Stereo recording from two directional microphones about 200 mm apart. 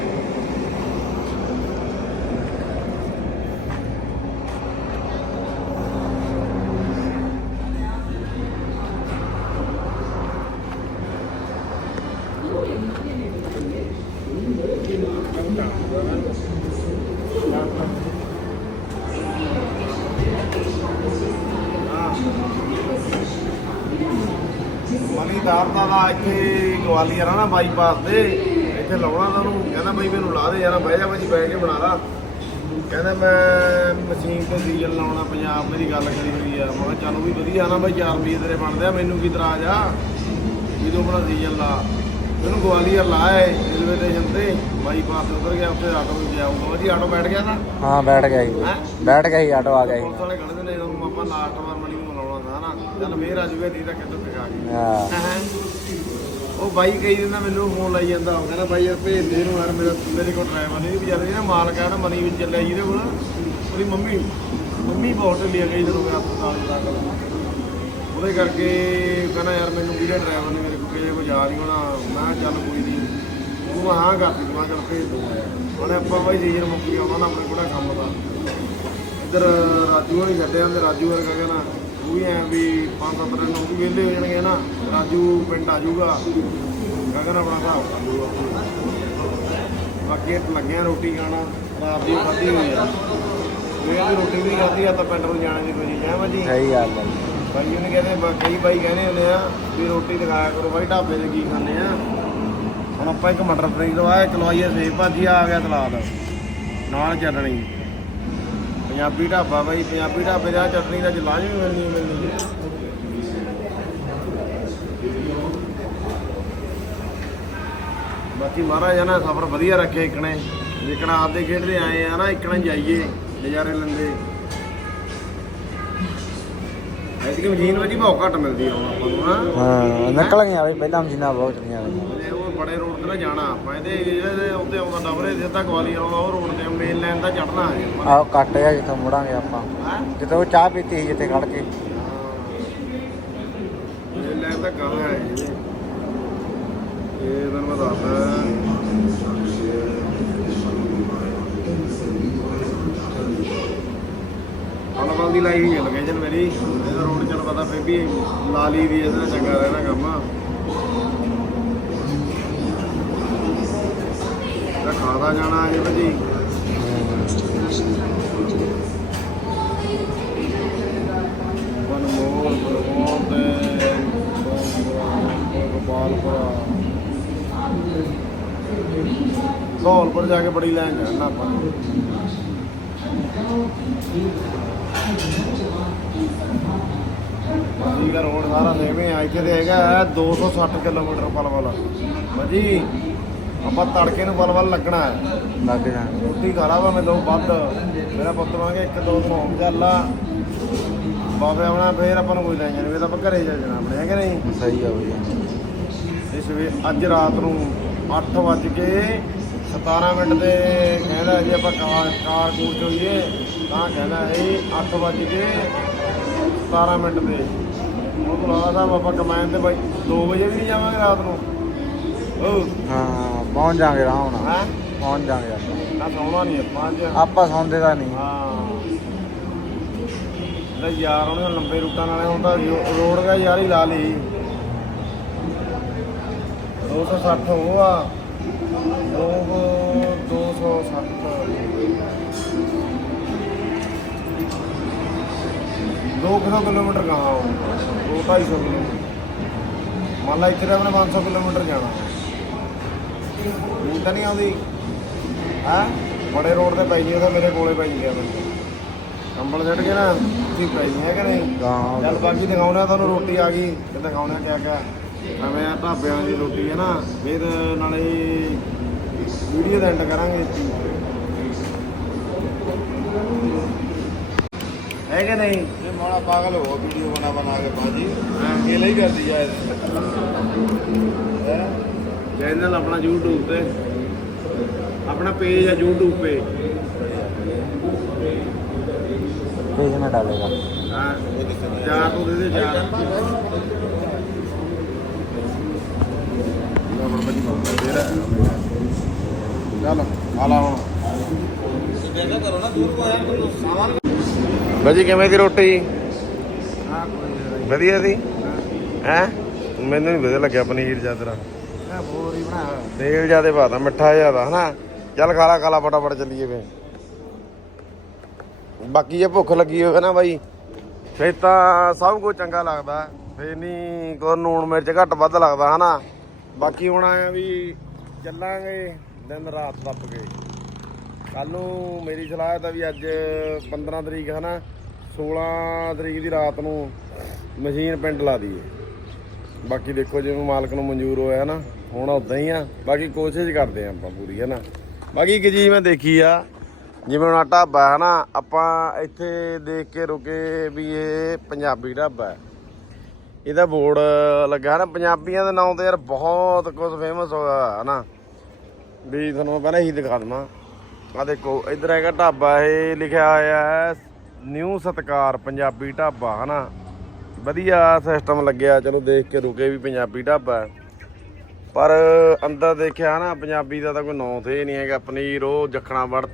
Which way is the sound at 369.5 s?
Centre (ahead or behind).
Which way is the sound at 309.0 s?
Centre (ahead or behind).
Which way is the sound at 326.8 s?
50° left (ahead or behind).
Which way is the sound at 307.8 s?
15° left (ahead or behind).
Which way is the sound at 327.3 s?
30° left (ahead or behind).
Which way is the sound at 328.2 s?
15° left (ahead or behind).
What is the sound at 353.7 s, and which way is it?
Speech, 5° right (ahead or behind).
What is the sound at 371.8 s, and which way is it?
Speech, 10° left (ahead or behind).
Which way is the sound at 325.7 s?
15° left (ahead or behind).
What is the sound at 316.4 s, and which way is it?
A man's voice, 20° right (ahead or behind).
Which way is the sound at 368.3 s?
15° right (ahead or behind).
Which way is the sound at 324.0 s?
15° left (ahead or behind).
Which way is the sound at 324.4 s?
Centre (ahead or behind).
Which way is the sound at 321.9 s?
10° left (ahead or behind).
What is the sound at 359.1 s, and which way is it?
Speech, centre (ahead or behind).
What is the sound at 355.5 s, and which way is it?
Speech, centre (ahead or behind).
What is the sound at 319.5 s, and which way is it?
A man's voice, centre (ahead or behind).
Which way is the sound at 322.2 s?
10° right (ahead or behind).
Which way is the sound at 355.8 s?
25° left (ahead or behind).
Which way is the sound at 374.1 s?
10° right (ahead or behind).